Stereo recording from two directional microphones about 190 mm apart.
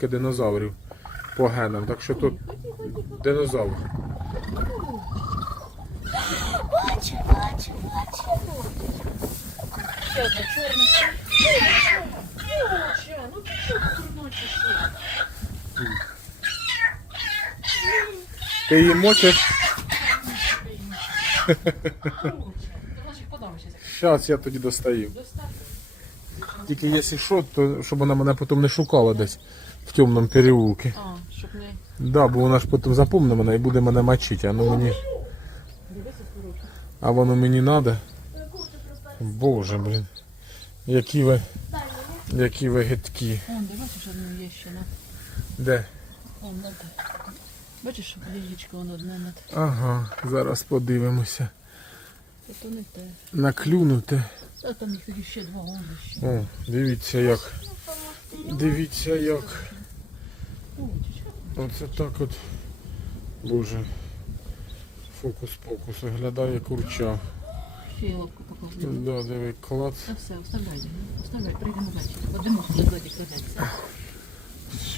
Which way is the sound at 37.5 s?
25° right (ahead or behind).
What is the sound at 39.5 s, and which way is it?
Speech, 20° right (ahead or behind).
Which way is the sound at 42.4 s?
5° right (ahead or behind).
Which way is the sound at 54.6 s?
65° right (ahead or behind).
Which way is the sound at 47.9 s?
40° right (ahead or behind).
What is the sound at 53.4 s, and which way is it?
Speech, 5° right (ahead or behind).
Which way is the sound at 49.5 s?
5° right (ahead or behind).